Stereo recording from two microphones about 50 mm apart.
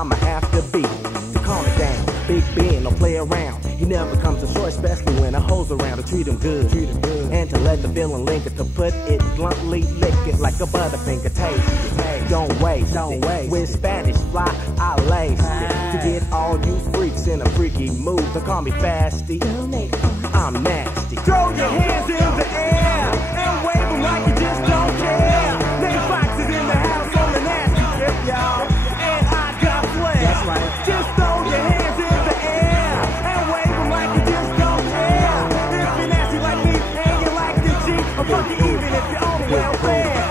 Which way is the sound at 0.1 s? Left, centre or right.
Left.